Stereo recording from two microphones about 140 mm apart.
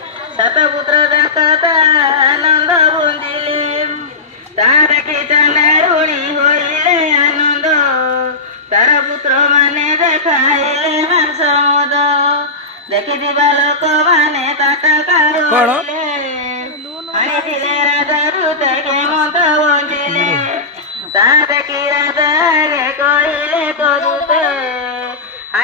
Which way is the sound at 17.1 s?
55° right (ahead or behind).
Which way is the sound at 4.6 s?
60° right (ahead or behind).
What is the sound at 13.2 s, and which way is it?
Music, 50° right (ahead or behind).